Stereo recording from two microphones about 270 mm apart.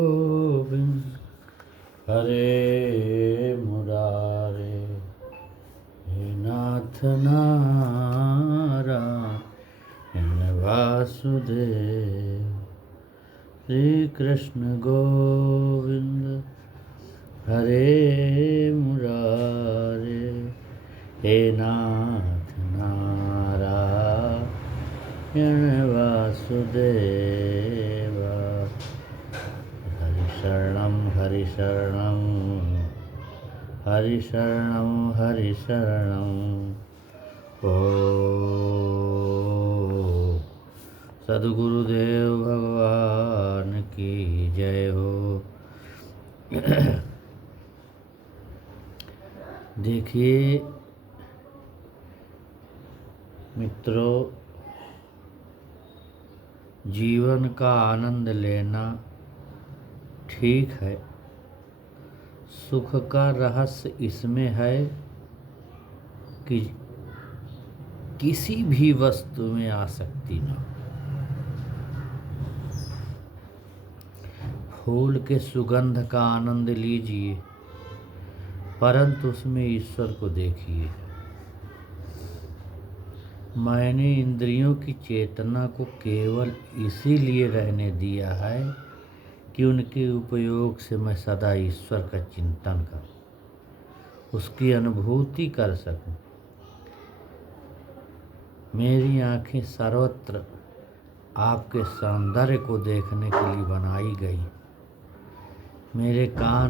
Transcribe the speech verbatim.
गोविंद हरे मुरारे हे नाथ नारायण वासुदेव श्री कृष्ण गोविंद हरे मुरारे हे नाथ नारायण वासुदेव शरणं हरि शरणं हरि शरणं हरि शरणं ओ सद्गुरुदेव भगवान की जय हो। देखिए मित्रों, जीवन का आनंद लेना ठीक है, सुख का रहस्य इसमें है कि किसी भी वस्तु में आसक्ति न हो। फूल के सुगंध का आनंद लीजिए, परंतु उसमें ईश्वर को देखिए। मैंने इंद्रियों की चेतना को केवल इसीलिए रहने दिया है कि उनके उपयोग से मैं सदा ईश्वर का चिंतन करूं, उसकी अनुभूति कर सकूं। मेरी आंखें सर्वत्र आपके सौंदर्य को देखने के लिए बनाई गई, मेरे कान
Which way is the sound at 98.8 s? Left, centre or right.
Left.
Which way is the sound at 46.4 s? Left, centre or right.
Left.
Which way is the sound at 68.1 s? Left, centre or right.
Left.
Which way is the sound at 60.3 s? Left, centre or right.
Left.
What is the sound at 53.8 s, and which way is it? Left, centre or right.
Mantra, left.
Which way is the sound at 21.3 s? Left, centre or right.
Left.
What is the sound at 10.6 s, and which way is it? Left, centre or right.
Mantra, left.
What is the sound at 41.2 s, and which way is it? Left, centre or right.
Mantra, left.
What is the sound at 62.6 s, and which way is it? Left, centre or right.
Mantra, left.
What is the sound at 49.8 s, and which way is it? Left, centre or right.
Mantra, left.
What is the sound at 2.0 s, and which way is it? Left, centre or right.
Mantra, left.